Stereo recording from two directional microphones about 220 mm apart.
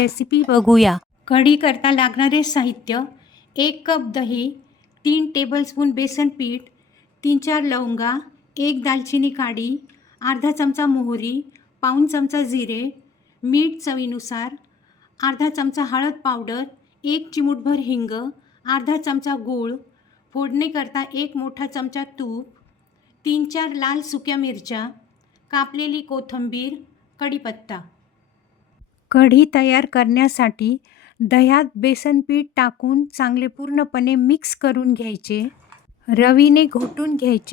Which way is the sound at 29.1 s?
50° left (ahead or behind).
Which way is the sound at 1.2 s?
25° left (ahead or behind).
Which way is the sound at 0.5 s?
Centre (ahead or behind).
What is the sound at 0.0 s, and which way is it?
Speech, 50° left (ahead or behind).